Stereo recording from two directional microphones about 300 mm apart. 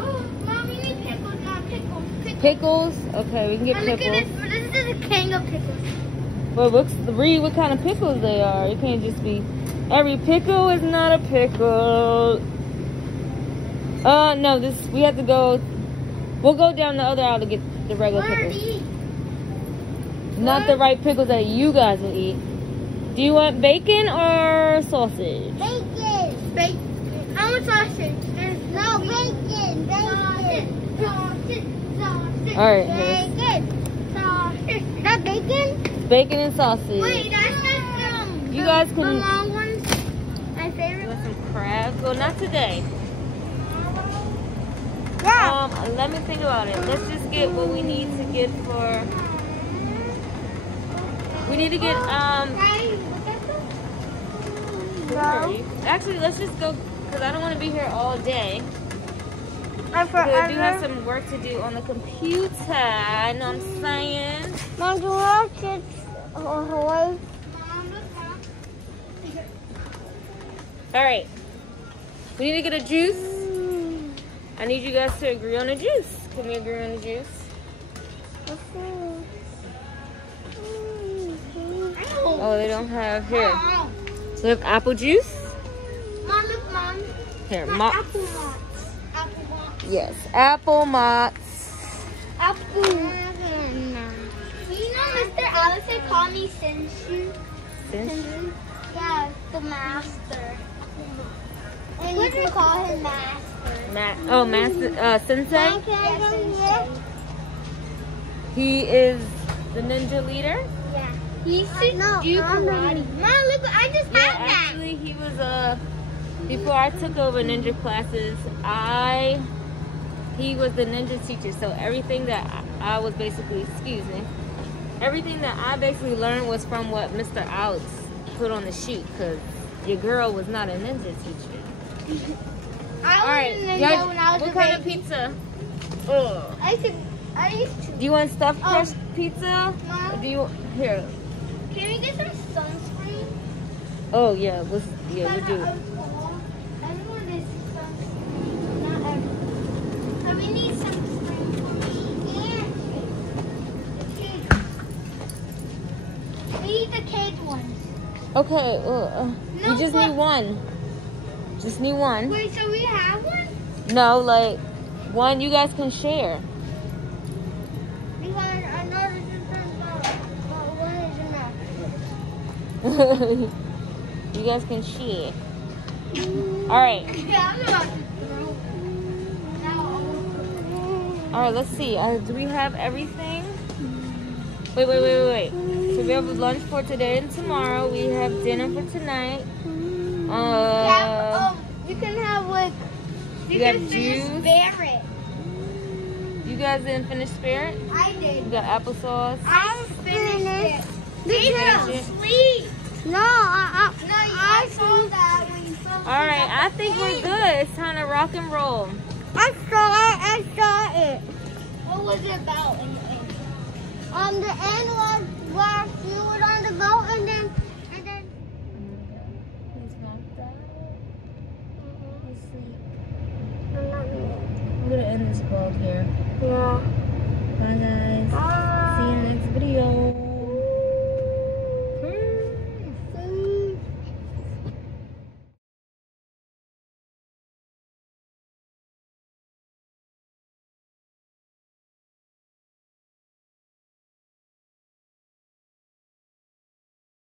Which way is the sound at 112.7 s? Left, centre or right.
Right.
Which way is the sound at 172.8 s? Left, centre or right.
Centre.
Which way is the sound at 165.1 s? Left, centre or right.
Centre.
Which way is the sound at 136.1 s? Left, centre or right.
Centre.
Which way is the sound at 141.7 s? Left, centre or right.
Right.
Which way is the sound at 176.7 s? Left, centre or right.
Centre.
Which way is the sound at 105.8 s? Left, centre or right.
Centre.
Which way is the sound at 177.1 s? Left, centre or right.
Right.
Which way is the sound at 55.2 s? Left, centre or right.
Centre.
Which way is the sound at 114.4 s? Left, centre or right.
Right.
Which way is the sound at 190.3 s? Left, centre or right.
Centre.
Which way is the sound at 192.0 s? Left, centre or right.
Centre.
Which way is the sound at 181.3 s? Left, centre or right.
Centre.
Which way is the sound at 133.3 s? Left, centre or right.
Centre.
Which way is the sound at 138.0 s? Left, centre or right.
Centre.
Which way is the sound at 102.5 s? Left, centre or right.
Centre.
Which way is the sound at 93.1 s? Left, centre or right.
Centre.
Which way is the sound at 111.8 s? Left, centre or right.
Right.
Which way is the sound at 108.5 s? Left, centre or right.
Centre.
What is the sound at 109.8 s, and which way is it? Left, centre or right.
Speech, centre.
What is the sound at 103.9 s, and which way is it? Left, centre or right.
Speech, centre.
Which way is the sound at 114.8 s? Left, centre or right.
Centre.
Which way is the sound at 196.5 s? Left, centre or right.
Centre.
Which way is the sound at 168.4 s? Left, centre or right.
Right.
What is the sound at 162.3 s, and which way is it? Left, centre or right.
Speech, right.